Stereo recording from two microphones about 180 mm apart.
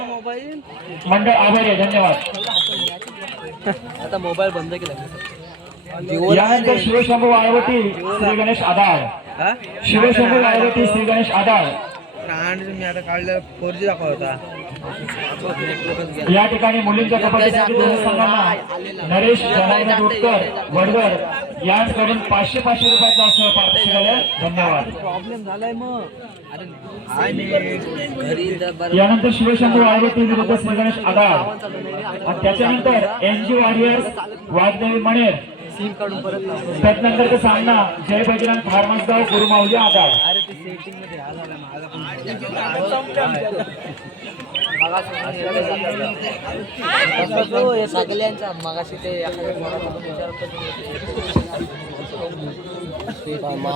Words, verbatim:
मंडळ आभारी आहे, धन्यवाद. आता मोबाईल बंद केला. यानंतर शिवशंभू वाळवटी श्री गणेश आधार, शिवशंभू वाळवटी श्री गणेश आधार तुम्ही आता काढलं फोर जी दाखवा होता. या ठिकाणी मुलींच्या कबड्डीसाठी दोन्ही संघांना नरेश जनाईना डोटकर वडगर यांकडून पाचशे पाचशे रुपयाचा असं पारितोषिक आलं. धन्यवाद. प्रॉब्लेम झालाय मग. यानंतर शिवशंभू वाळवटी विरुद्ध श्री गणेश आधार आणि त्याच्यानंतर एनजी वॉरियर्स वाघदेवी मणेर, त्यानंतर सामना जय बजरंग फार्मसगाव गुरुमाऊली आधार. सगळ्यांचा मगाशी ते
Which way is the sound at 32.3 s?
40° right (ahead or behind).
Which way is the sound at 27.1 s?
45° right (ahead or behind).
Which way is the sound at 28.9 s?
35° right (ahead or behind).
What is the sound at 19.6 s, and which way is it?
A man's voice, 25° right (ahead or behind).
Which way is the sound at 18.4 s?
40° right (ahead or behind).